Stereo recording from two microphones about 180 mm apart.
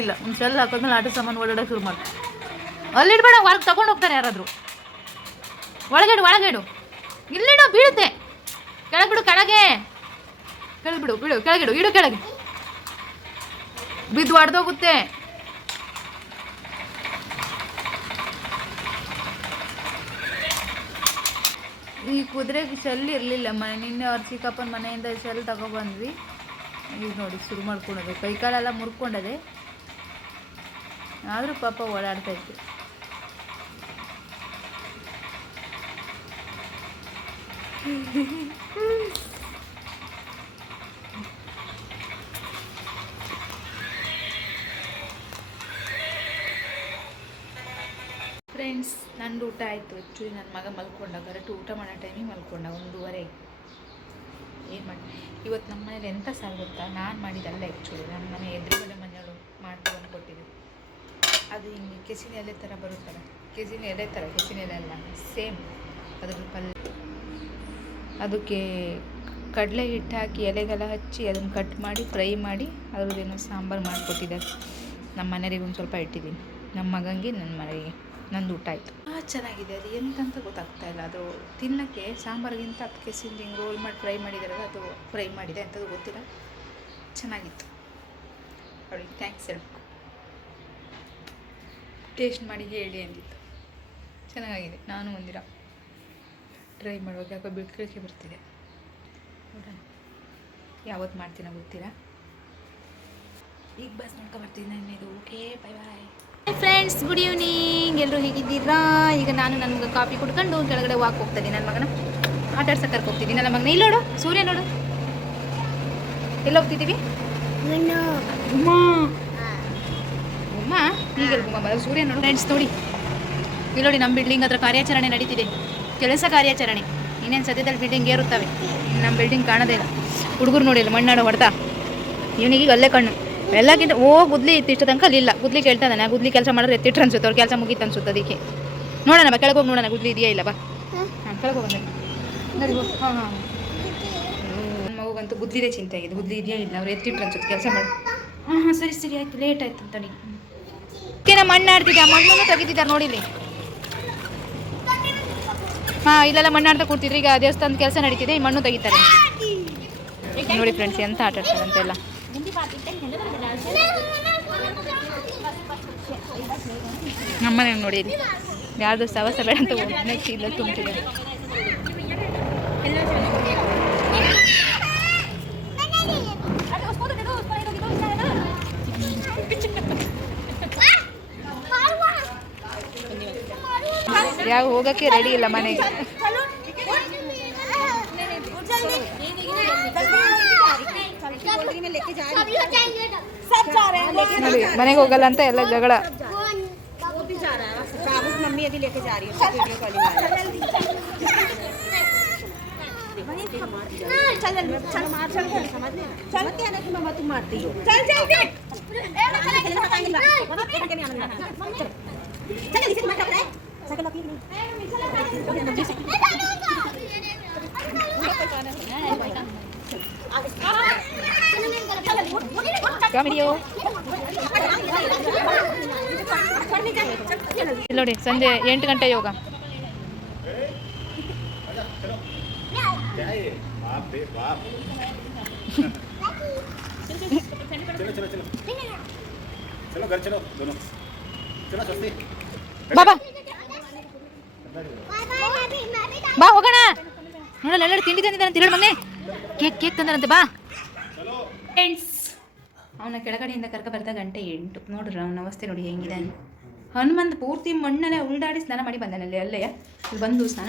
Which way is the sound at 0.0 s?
10° left (ahead or behind).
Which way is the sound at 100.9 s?
5° left (ahead or behind).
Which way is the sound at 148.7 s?
Centre (ahead or behind).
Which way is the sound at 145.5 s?
Centre (ahead or behind).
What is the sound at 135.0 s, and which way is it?
A woman's voice, 5° left (ahead or behind).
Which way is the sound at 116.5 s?
5° right (ahead or behind).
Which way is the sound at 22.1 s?
10° left (ahead or behind).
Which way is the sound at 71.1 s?
5° left (ahead or behind).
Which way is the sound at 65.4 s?
Centre (ahead or behind).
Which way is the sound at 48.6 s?
Centre (ahead or behind).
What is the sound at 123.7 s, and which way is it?
A woman's voice, centre (ahead or behind).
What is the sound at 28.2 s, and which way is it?
Speech, 10° left (ahead or behind).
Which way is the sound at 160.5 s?
Centre (ahead or behind).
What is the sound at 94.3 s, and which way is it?
A woman's voice, centre (ahead or behind).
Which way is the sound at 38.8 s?
10° left (ahead or behind).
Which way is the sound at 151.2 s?
Centre (ahead or behind).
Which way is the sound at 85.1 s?
5° left (ahead or behind).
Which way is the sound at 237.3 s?
5° left (ahead or behind).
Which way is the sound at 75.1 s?
10° left (ahead or behind).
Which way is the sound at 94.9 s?
Centre (ahead or behind).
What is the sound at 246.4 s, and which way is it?
A woman's voice, 5° right (ahead or behind).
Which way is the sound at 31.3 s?
10° left (ahead or behind).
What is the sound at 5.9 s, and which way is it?
Speech, 10° left (ahead or behind).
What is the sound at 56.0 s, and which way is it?
A woman's voice, 5° right (ahead or behind).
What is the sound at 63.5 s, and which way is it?
A woman's voice, centre (ahead or behind).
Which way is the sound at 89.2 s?
5° left (ahead or behind).